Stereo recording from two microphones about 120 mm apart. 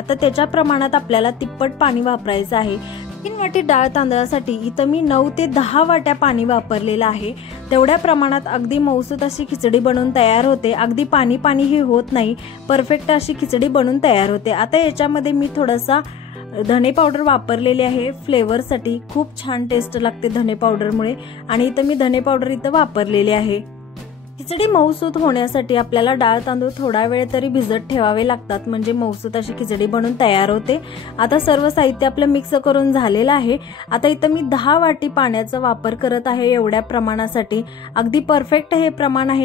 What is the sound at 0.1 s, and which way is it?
A woman's voice, 50° left (ahead or behind).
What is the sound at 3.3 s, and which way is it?
A woman's voice, 75° left (ahead or behind).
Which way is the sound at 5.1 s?
65° left (ahead or behind).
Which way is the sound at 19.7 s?
50° left (ahead or behind).